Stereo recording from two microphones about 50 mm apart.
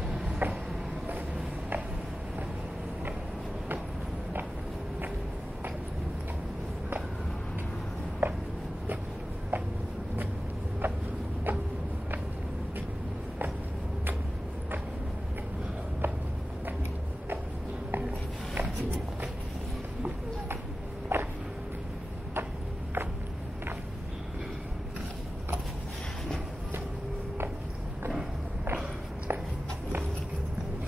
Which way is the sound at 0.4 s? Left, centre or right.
Right.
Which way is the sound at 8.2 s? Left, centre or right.
Right.